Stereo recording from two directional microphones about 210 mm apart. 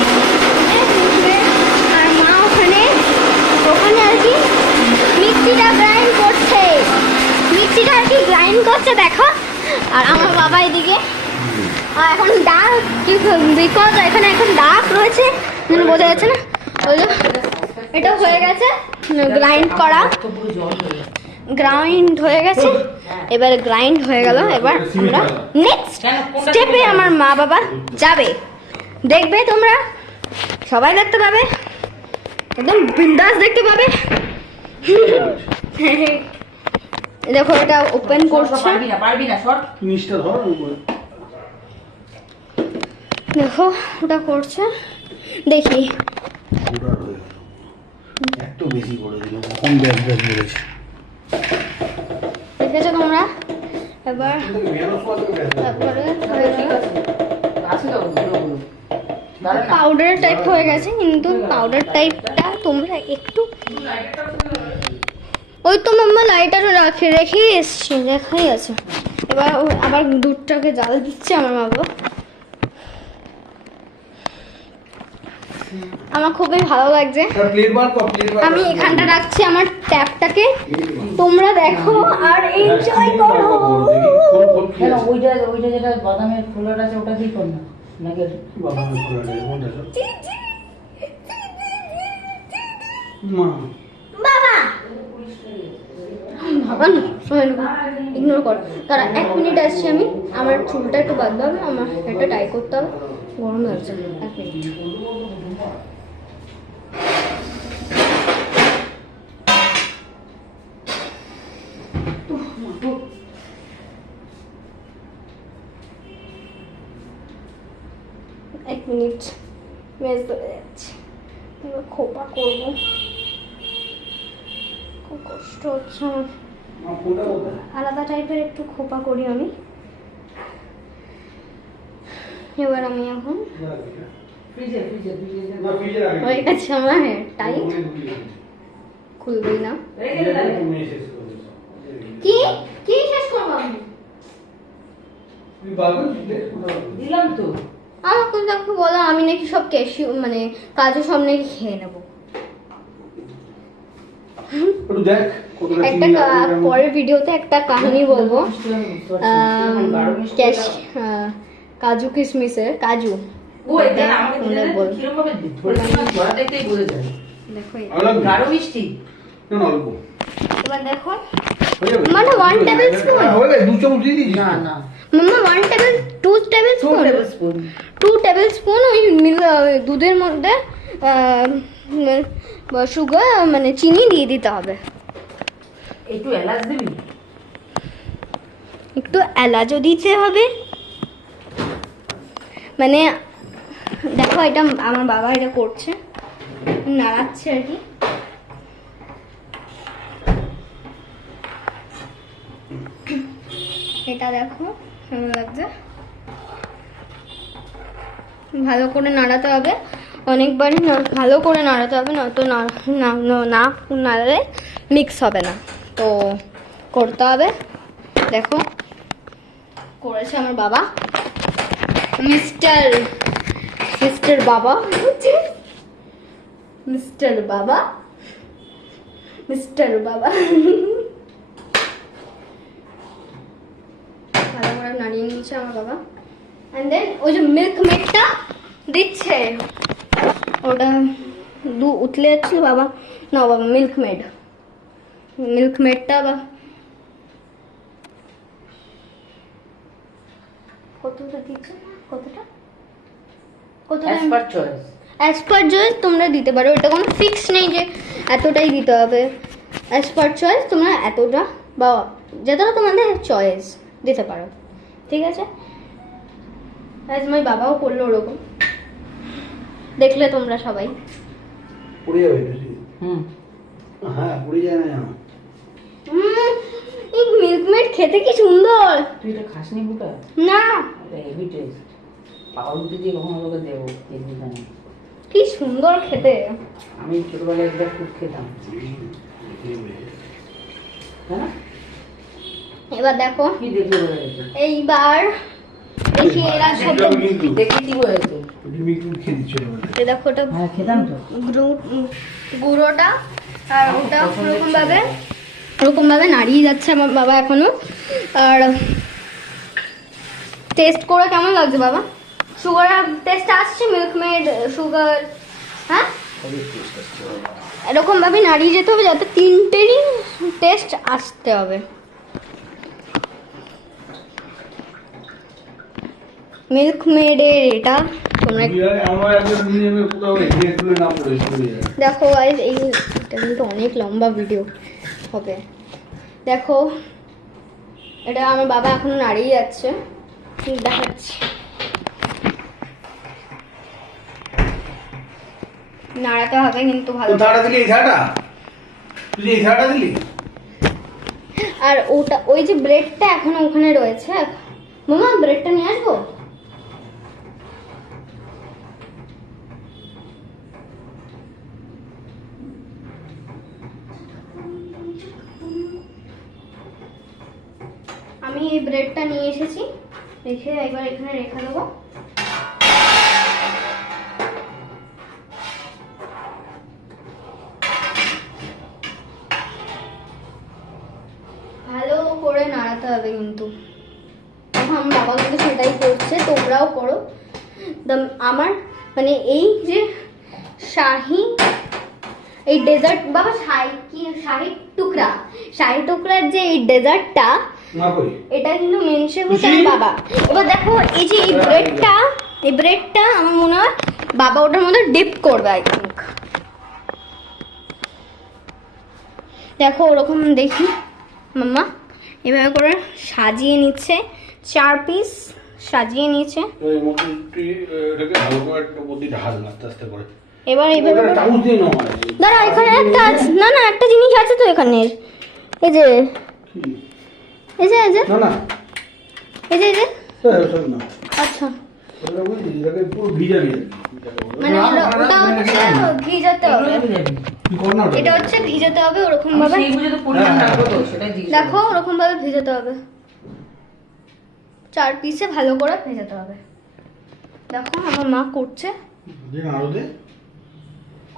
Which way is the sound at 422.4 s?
10° left (ahead or behind).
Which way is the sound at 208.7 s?
45° left (ahead or behind).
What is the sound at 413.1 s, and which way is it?
A woman's voice, 40° left (ahead or behind).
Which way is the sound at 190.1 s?
Centre (ahead or behind).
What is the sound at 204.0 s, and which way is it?
A woman's voice, 45° left (ahead or behind).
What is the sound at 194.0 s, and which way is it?
A woman's voice, 10° left (ahead or behind).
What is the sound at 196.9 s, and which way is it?
A woman's voice, 35° left (ahead or behind).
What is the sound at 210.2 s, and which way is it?
A woman's voice, 5° left (ahead or behind).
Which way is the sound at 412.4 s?
50° left (ahead or behind).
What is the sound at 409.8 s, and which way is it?
A woman's voice, 25° right (ahead or behind).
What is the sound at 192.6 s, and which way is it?
A woman's voice, centre (ahead or behind).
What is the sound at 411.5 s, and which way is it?
A woman's voice, centre (ahead or behind).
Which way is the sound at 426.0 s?
20° left (ahead or behind).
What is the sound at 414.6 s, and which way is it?
A woman's voice, 20° left (ahead or behind).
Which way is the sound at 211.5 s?
5° right (ahead or behind).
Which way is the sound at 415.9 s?
5° left (ahead or behind).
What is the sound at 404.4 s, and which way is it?
A woman's voice, 5° right (ahead or behind).